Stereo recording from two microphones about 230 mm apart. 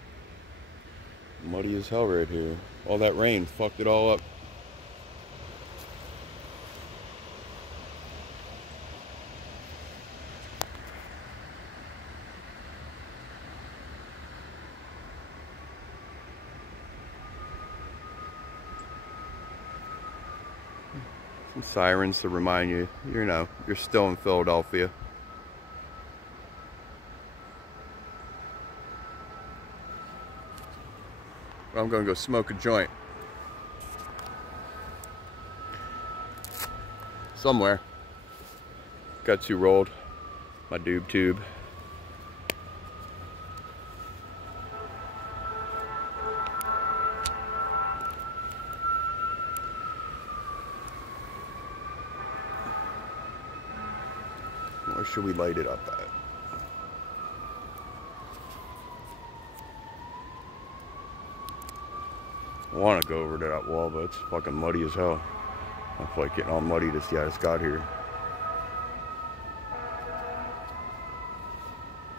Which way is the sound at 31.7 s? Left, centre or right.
Centre.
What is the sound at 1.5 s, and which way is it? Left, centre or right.
Speech, right.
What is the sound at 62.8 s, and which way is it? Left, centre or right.
Speech, centre.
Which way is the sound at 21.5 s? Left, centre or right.
Centre.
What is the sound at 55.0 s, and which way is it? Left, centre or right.
Speech, centre.